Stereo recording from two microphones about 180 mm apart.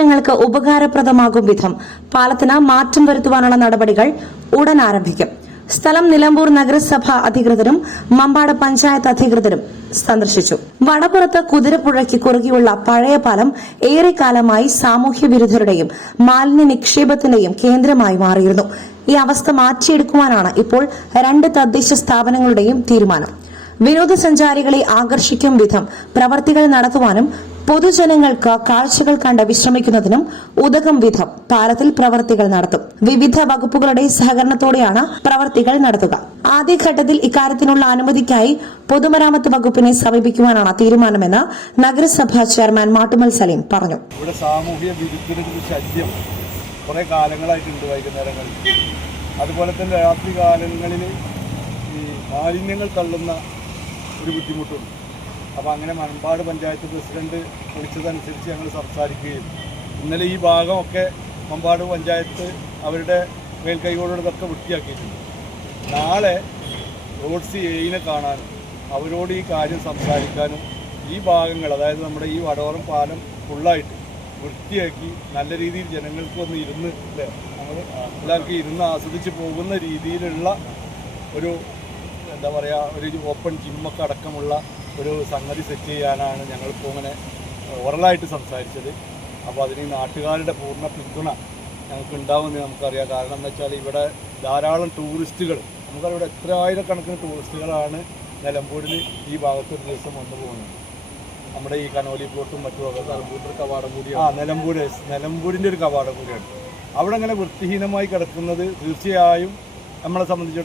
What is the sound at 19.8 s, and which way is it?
A woman's voice, 20° left (ahead or behind).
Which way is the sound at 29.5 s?
45° left (ahead or behind).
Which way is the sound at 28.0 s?
25° left (ahead or behind).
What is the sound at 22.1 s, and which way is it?
A woman's voice, 25° left (ahead or behind).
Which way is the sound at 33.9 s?
30° left (ahead or behind).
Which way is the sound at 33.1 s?
50° left (ahead or behind).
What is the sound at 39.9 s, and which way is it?
A woman's voice, 25° left (ahead or behind).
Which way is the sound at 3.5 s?
15° left (ahead or behind).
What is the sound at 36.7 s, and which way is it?
A woman's voice, 25° left (ahead or behind).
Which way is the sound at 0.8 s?
10° left (ahead or behind).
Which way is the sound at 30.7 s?
25° left (ahead or behind).